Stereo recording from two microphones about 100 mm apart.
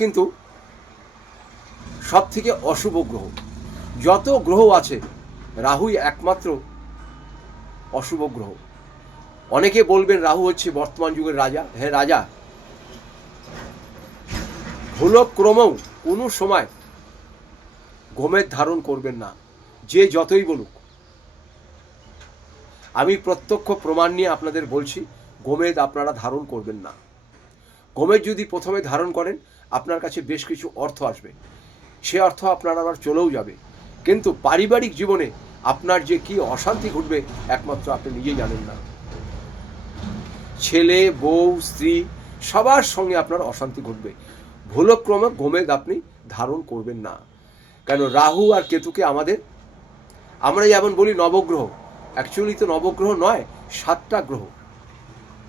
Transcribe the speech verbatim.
কিন্তু সব থেকে অশুভ গ্রহ। যত গ্রহ আছে রাহুই একমাত্র অশুভ গ্রহ। অনেকে বলবেন রাহু হচ্ছে বর্তমান যুগের রাজা। হ্যাঁ রাজা, ভুলক্রমেও কোনো সময় গোমের ধারণ করবেন না, যে যতই বলুক। আমি প্রত্যক্ষ প্রমাণ নিয়ে আপনাদের বলছি, গোমেদ আপনারা ধারণ করবেন না। গোমেদ যদি প্রথমে ধারণ করেন আপনার কাছে বেশ কিছু অর্থ আসবে, সে অর্থ আপনার আবার চলেও যাবে, কিন্তু পারিবারিক জীবনে আপনার যে কি অশান্তি ঘটবে একমাত্র আপনি নিজেই জানেন না। ছেলে বউ স্ত্রী সবার সঙ্গে আপনার অশান্তি ঘটবে। ভুলক্রমে গোমেদ আপনি ধারণ করবেন না, কেন রাহু আর কেতুকে আমাদের, আমরা যেমন বলি নবগ্রহ, অ্যাকচুয়ালি তো নবগ্রহ নয়, সাতটা গ্রহ।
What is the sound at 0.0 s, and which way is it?
A man's voice, 25° left (ahead or behind).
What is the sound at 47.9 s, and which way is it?
Speech, 20° left (ahead or behind).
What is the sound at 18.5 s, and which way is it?
Speech, 20° left (ahead or behind).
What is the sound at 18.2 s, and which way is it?
A man's voice, 20° left (ahead or behind).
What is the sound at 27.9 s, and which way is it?
A man's voice, 20° left (ahead or behind).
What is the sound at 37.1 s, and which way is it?
Speech, 15° left (ahead or behind).